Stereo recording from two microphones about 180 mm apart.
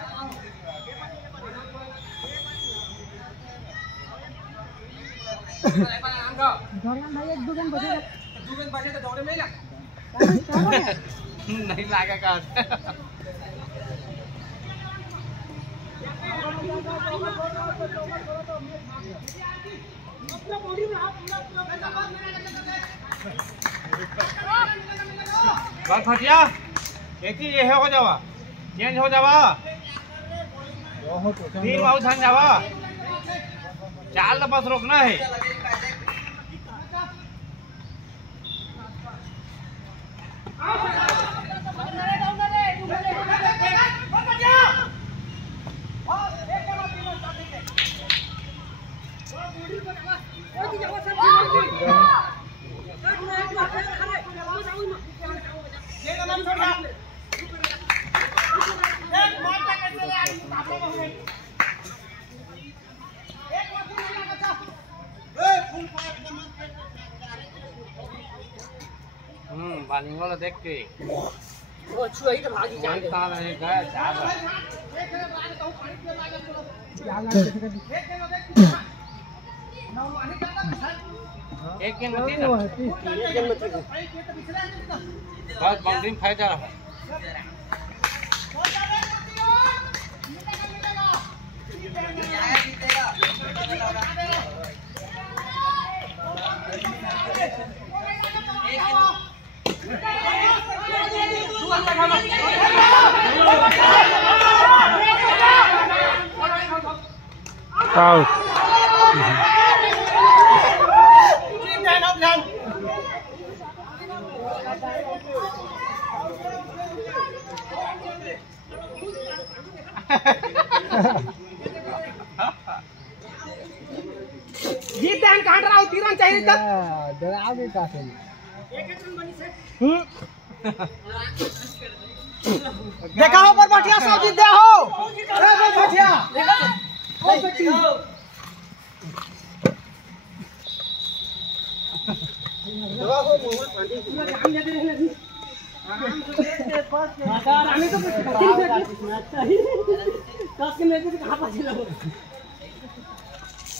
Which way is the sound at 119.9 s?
60° right (ahead or behind).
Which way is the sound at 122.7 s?
60° right (ahead or behind).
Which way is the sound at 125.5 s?
60° left (ahead or behind).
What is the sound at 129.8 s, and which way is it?
Speech, 55° left (ahead or behind).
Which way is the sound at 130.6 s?
65° right (ahead or behind).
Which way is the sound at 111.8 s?
5° right (ahead or behind).